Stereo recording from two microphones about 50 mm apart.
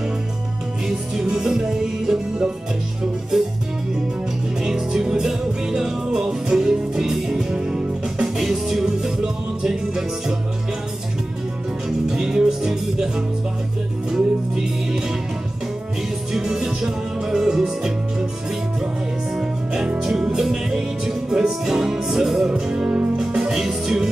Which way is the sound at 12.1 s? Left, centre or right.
Centre.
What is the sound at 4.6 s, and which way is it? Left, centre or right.
Music, centre.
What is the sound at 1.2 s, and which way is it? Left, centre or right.
Music, centre.